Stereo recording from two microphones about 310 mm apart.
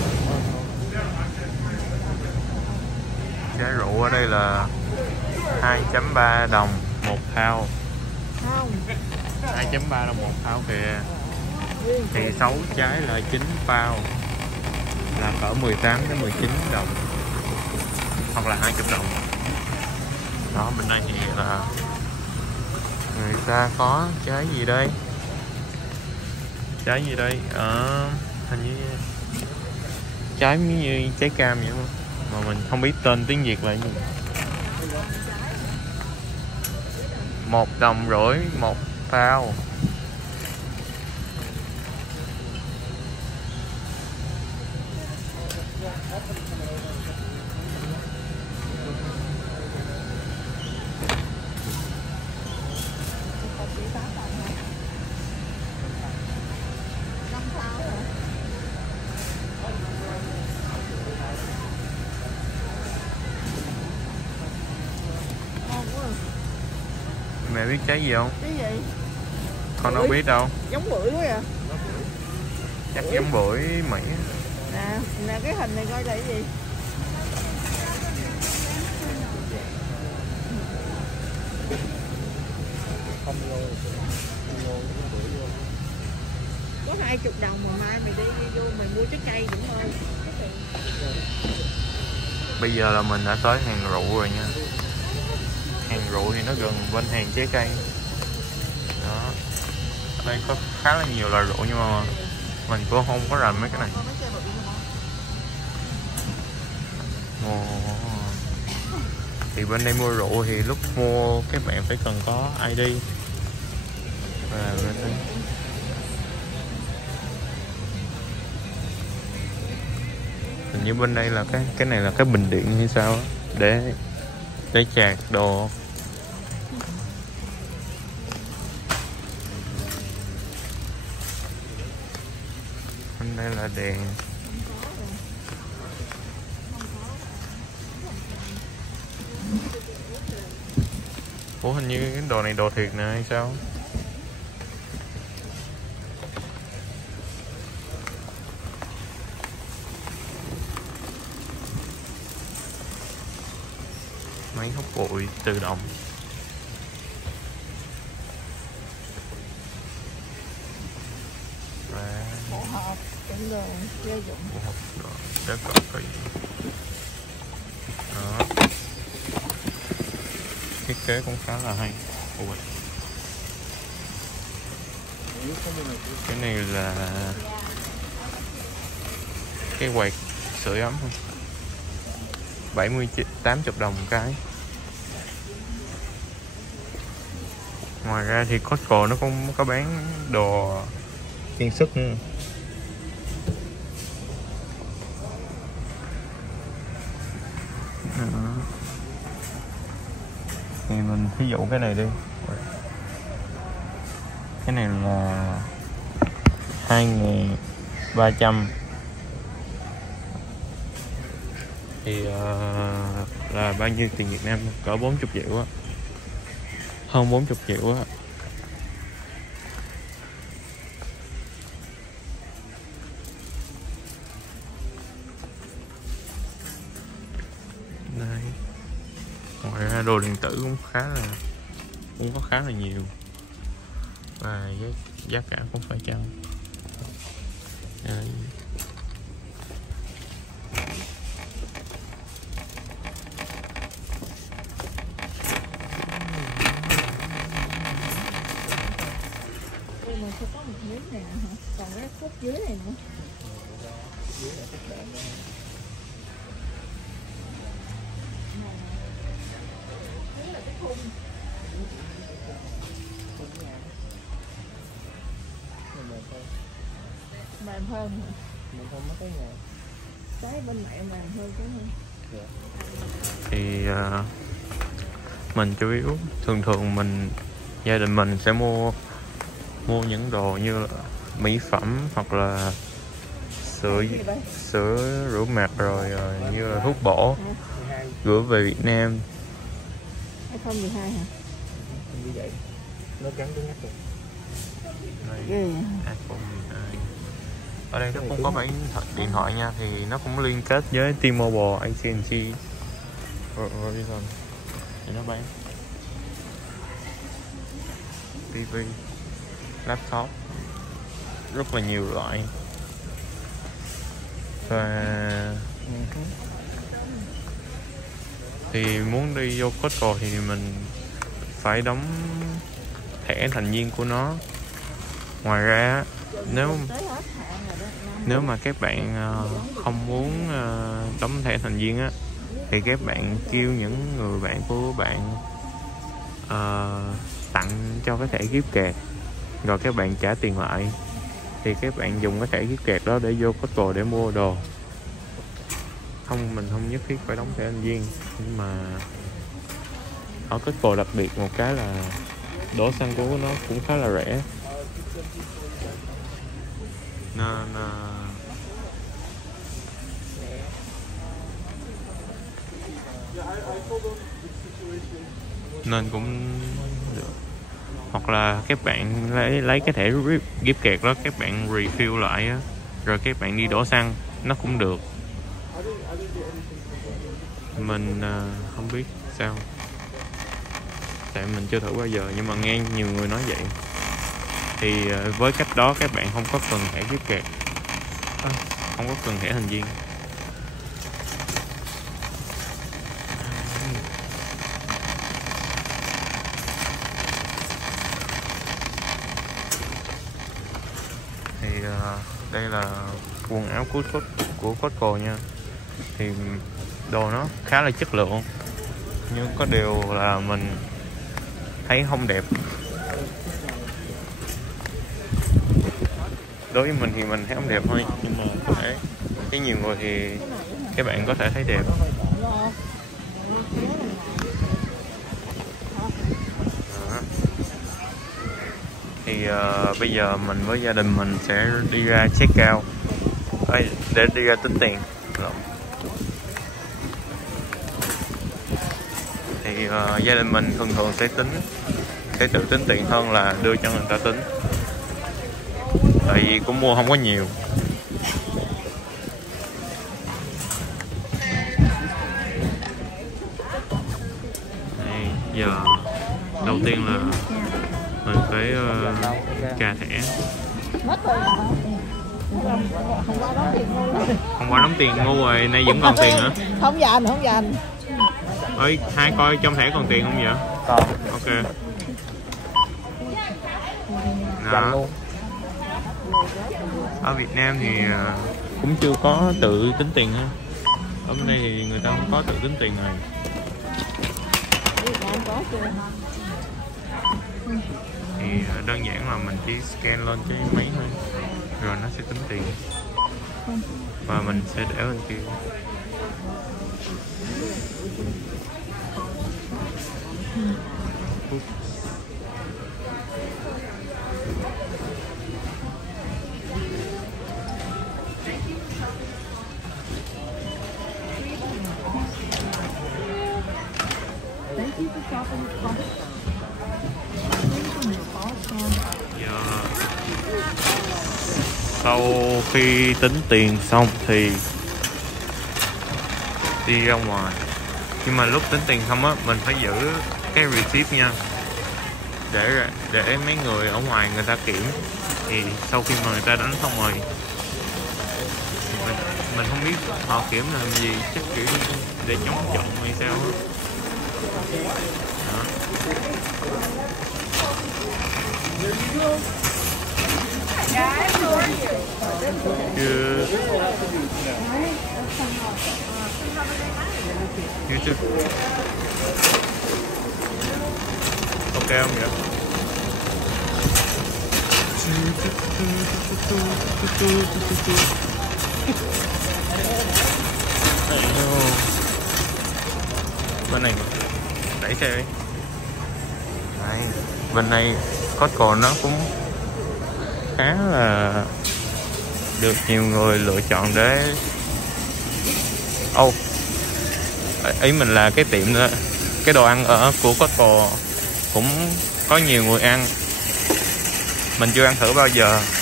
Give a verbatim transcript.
Chai rượu ở đây là hai chấm ba đồng một thao. hai chấm ba đồng một thao kìa. Thì sáu trái là chín bao, là cỡ mười tám đến mười chín đồng, hoặc là hai mươi đồng. Đó, bên đây thì là người ta có trái gì đây? Trái gì đây? Ờ, hình như trái như trái cam vậy không? Mà mình không biết tên tiếng Việt là gì. Một đồng rưỡi một phao. Mẹ biết trái gì không? Trái gì? Con đâu biết đâu. Giống bưởi quá à. Chắc bưởi. Giống bưởi Mỹ. Nè, nè cái hình này coi là cái gì? Có hai chục đồng mà mai mày đi vô mày mua trái cây đúng không? Bây giờ là mình đã tới hàng rượu rồi nha. Hàng rượu thì nó gần bên hàng trái cây. Đó. Ở đây có khá là nhiều loại rượu nhưng mà mình cũng không có rành mấy cái này. Ồ. Thì bên đây mua rượu thì lúc mua các bạn phải cần có i đê. Và bên đây hình như bên đây là cái cái này là cái bình điện hay sao á, để để chạc đồ. Bên đây là đèn. Ủa hình như cái đồ này đồ thiệt nè hay sao? Máy hút bụi tự động. 符合整个这种。符合的，这个可以。Đó. Thiết kế cũng khá là hay. Ủa. Cái này là cái quạt sưởi ấm không? bảy mươi tám mươi đồng một cái. Ngoài ra thì Costco nó cũng có bán đồ trang sức nữa. Đó. Thì mình ví dụ cái này đi. Cái này là hai nghìn ba trăm. Thì uh, là bao nhiêu tiền Việt Nam? Cỡ bốn mươi triệu á. Hơn bốn mươi triệu á. Đây. Ngoài ra đồ điện tử cũng khá là cũng có khá là nhiều. Và giá, giá cả cũng phải chăng. Đây. Sẽ có một miếng này hả? Còn cái khúc dưới này nữa. Dưới là khúc đệm đó. Dưới là cái khung. Mềm hơn hả? Mềm hơn mấy cái này. Cái bên mẹ mềm hơn cái hơn. Thì uh, mình chủ yếu thường thường mình gia đình mình sẽ mua mua những đồ như là mỹ phẩm hoặc là sữa sữa rửa mặt rồi, rồi như là thuốc bổ gửi về Việt Nam. hai không một hai hả? Như vậy nó gắn với nhắc rồi. iPhone mười hai. Ở đây nó cũng có bán điện thoại nha, thì nó cũng liên kết với T-Mobile, a tê and tê rồi, rồi, rồi. Thì nó bán tivi, laptop, rất là nhiều loại. Và thì muốn đi vô Costco thì mình phải đóng thẻ thành viên của nó. Ngoài ra nếu nếu mà các bạn không muốn đóng thẻ thành viên á, thì các bạn kêu những người bạn của bạn uh, tặng cho cái thẻ gift card, rồi các bạn trả tiền lại, thì các bạn dùng cái thẻ gift card đó để vô Costco để mua đồ. Không, mình không nhất thiết phải đóng thẻ thành viên, nhưng mà ở Costco đặc biệt một cái là đổ xăng của nó cũng khá là rẻ, nên uh, nên cũng được. Hoặc là các bạn lấy lấy cái thẻ gift card đó, các bạn refill lại á, rồi các bạn đi đổ xăng, nó cũng được. Mình uh, không biết sao, tại mình chưa thử bao giờ, nhưng mà nghe nhiều người nói vậy. Thì uh, với cách đó các bạn không có cần thẻ gift card, à, không có cần thẻ thành viên. Thì uh, đây là quần áo của của Costco nha. Thì đồ nó khá là chất lượng, nhưng có điều là mình thấy không đẹp. Đối với mình thì mình thấy không đẹp thôi, nhưng mà có thể cái nhiều người thì các bạn có thể thấy đẹp. Đó. Thì uh, bây giờ mình với gia đình mình sẽ đi ra check out để đi ra tính tiền. Thì uh, gia đình mình thường thường sẽ tính sẽ tự tính tiền hơn là đưa cho người ta tính, tại vì cũng mua không có nhiều. Đây, giờ đầu tiên là mình phải uh, cà thẻ. Không qua đóng tiền ngu rồi, nay vẫn còn tiền hả? Không dành, không dành. Ơi, hai coi trong thẻ còn tiền không vậy? Còn. Ok. Đó. Ở Việt Nam thì cũng chưa có tự tính tiền ha. Ở bên đây thì người ta không có tự tính tiền này. Thì đơn giản là mình chỉ scan lên cái máy thôi, rồi nó sẽ tính tiền. Và mình sẽ để bên kia. Giờ, sau khi tính tiền xong thì đi ra ngoài, nhưng mà lúc tính tiền không á, mình phải giữ cái receipt nha, để để mấy người ở ngoài người ta kiểm. Thì sau khi mà người ta đánh xong rồi, mình, mình không biết họ kiểm làm gì, chắc kiểu để chống trộm hay sao á. Đó. Good. You too. Ok không vậy? Bên này đẩy xe đi. Đây, bên này Costco nó cũng khá là được nhiều người lựa chọn để ô oh, ý mình là cái tiệm đó, cái đồ ăn ở của Costco cũng có nhiều người ăn, mình chưa ăn thử bao giờ.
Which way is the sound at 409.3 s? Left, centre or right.
Centre.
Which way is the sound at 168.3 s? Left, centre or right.
Centre.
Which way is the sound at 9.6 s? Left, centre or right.
Centre.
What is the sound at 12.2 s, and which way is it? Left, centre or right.
Speech, centre.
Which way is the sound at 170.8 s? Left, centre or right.
Centre.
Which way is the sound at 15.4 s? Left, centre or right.
Centre.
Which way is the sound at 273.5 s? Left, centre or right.
Centre.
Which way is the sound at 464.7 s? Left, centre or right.
Centre.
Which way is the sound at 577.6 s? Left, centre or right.
Centre.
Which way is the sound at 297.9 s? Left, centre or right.
Centre.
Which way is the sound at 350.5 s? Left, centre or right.
Centre.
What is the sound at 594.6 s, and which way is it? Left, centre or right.
Speech, centre.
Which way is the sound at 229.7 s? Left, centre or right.
Centre.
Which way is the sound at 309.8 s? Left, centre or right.
Centre.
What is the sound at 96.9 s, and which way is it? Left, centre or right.
Speech, centre.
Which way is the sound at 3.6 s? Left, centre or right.
Centre.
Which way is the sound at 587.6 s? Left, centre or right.
Centre.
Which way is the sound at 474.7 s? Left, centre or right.
Centre.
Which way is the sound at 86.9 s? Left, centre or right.
Right.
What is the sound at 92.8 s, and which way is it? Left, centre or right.
Speech, centre.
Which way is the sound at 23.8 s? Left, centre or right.
Centre.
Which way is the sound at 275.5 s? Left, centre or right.
Centre.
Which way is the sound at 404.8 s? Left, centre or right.
Centre.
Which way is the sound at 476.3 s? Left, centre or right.
Centre.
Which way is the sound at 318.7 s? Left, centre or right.
Centre.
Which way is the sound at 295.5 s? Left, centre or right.
Left.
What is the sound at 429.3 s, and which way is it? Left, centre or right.
Speech, centre.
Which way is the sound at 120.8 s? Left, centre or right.
Centre.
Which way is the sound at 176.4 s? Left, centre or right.
Centre.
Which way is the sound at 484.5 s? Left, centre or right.
Centre.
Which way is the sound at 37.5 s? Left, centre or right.
Centre.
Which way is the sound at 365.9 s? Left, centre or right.
Centre.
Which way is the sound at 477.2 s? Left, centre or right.
Centre.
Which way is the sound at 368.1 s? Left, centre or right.
Centre.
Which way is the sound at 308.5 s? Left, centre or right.
Centre.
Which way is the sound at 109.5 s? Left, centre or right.
Centre.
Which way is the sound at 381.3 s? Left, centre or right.
Centre.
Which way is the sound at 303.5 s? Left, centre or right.
Centre.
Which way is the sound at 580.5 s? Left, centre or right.
Centre.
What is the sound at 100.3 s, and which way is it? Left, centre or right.
Speech, centre.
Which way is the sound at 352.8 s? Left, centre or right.
Left.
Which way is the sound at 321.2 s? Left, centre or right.
Centre.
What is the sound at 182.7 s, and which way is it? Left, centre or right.
Speech, centre.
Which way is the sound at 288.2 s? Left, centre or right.
Centre.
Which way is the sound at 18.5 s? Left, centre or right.
Centre.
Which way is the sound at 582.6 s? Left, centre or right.
Centre.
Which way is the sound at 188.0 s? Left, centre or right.
Centre.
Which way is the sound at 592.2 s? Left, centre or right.
Centre.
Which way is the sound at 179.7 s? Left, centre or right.
Centre.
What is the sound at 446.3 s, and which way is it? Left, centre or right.
Speech, centre.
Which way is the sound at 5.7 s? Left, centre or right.
Centre.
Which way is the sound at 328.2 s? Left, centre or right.
Centre.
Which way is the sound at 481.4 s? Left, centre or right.
Centre.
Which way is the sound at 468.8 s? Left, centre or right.
Centre.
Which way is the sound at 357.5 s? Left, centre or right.
Centre.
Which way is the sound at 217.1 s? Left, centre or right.
Centre.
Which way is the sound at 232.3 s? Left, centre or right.
Centre.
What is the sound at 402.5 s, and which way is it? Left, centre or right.
Speech, centre.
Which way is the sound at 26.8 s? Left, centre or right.
Centre.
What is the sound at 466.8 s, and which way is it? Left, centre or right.
A woman's voice, left.